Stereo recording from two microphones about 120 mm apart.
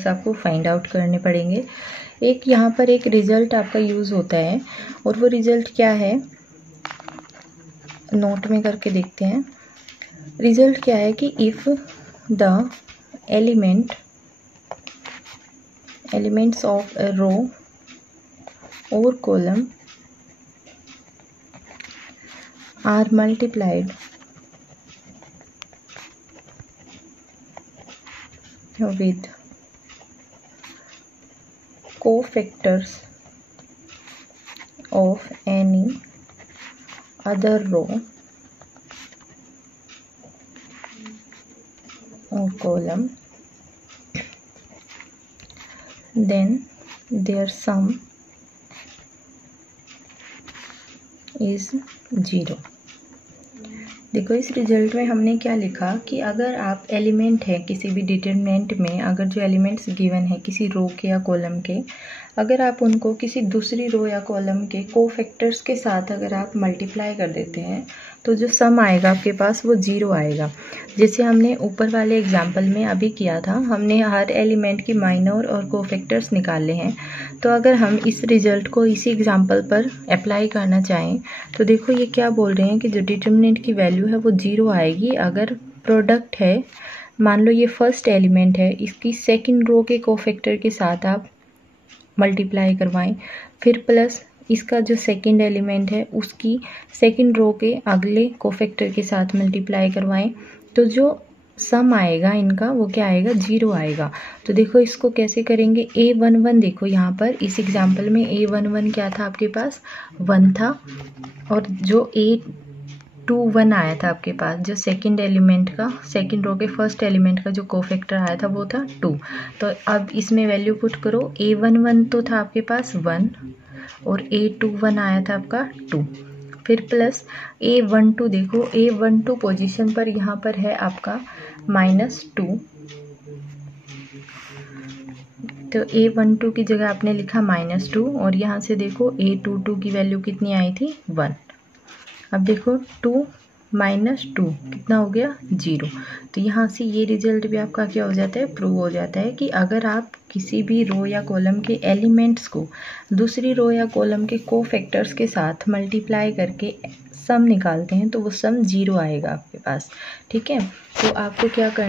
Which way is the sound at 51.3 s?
30° right (ahead or behind).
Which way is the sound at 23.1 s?
30° right (ahead or behind).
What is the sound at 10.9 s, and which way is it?
Speech, 25° right (ahead or behind).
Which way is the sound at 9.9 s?
35° right (ahead or behind).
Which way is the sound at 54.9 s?
10° right (ahead or behind).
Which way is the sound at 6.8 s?
Centre (ahead or behind).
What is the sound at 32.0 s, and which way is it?
Speech, 30° right (ahead or behind).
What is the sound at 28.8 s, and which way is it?
Speech, 30° right (ahead or behind).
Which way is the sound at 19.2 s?
20° right (ahead or behind).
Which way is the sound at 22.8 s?
25° right (ahead or behind).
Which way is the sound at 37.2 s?
25° right (ahead or behind).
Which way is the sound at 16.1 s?
30° right (ahead or behind).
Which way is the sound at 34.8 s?
30° right (ahead or behind).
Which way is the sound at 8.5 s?
25° right (ahead or behind).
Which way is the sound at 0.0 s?
15° right (ahead or behind).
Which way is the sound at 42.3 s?
25° right (ahead or behind).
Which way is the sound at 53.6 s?
25° right (ahead or behind).